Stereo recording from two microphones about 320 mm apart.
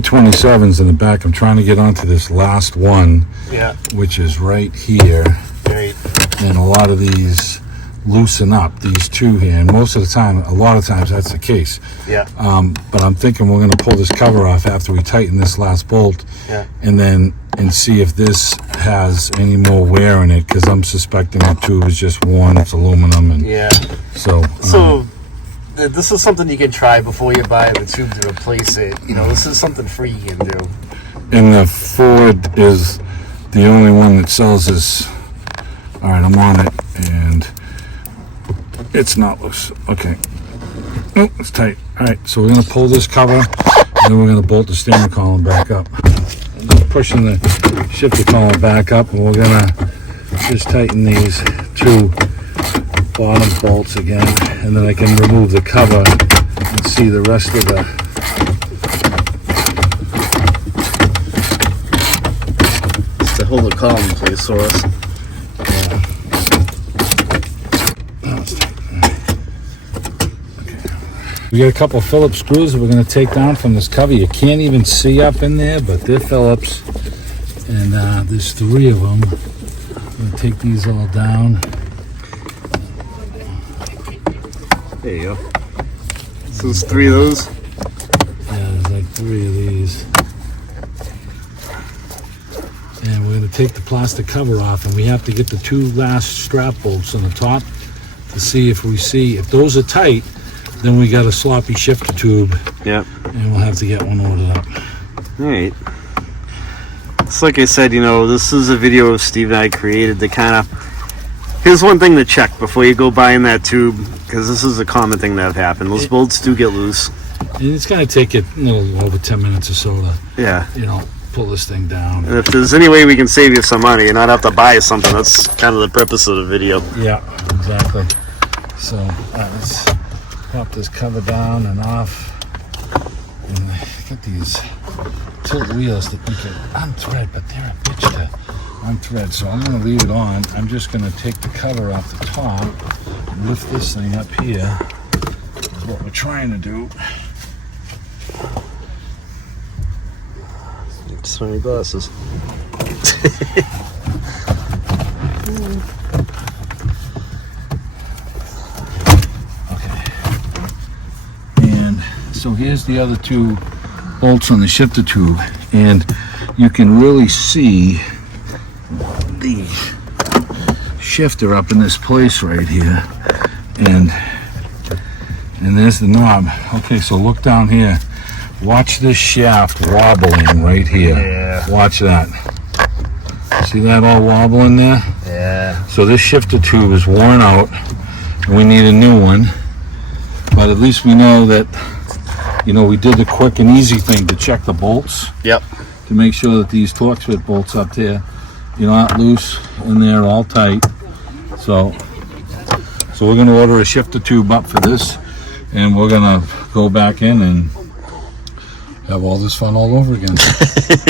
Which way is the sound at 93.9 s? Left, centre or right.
Right.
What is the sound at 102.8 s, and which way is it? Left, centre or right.
Speech, centre.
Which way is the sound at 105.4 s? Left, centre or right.
Centre.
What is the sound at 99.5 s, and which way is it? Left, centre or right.
Speech, right.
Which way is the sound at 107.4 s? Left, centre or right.
Centre.